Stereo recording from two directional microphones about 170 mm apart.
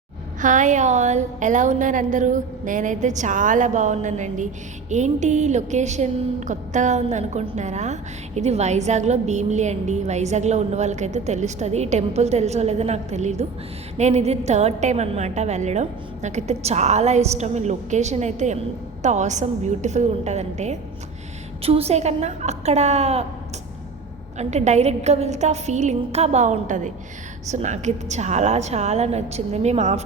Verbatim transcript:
Hi all, ఎలా ఉన్నారు అందరూ? నేనైతే చాలా బాగున్నానండి. ఏంటి లొకేషన్ కొత్తగా ఉంది అనుకుంటున్నారా? ఇది వైజాగ్లో భీమిలి అండి. వైజాగ్లో ఉన్న వాళ్ళకైతే తెలుస్తుంది. ఈ టెంపుల్ తెలుసో లేదో నాకు తెలీదు. నేను ఇది థర్డ్ టైం అనమాట వెళ్ళడం. నాకైతే చాలా ఇష్టం. ఈ లొకేషన్ అయితే ఎంత ఆసమ్ బ్యూటిఫుల్గా ఉంటుందంటే చూసే కన్నా అక్కడ అంటే డైరెక్ట్గా వెళ్తే ఆ ఫీల్ ఇంకా బాగుంటుంది. సో నాకైతే చాలా చాలా నచ్చింది. మేము ఆఫ్టర్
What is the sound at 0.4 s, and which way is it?
A woman's voice, 45° right (ahead or behind).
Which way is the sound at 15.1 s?
40° right (ahead or behind).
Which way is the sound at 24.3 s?
40° right (ahead or behind).